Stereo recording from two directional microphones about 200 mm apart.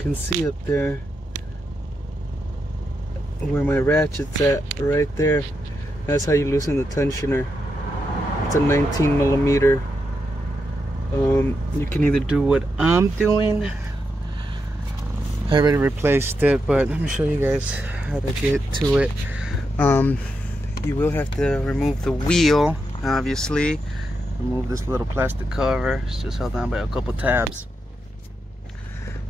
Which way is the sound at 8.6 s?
15° left (ahead or behind).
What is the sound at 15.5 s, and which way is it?
Speech, 20° right (ahead or behind).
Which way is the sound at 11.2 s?
10° left (ahead or behind).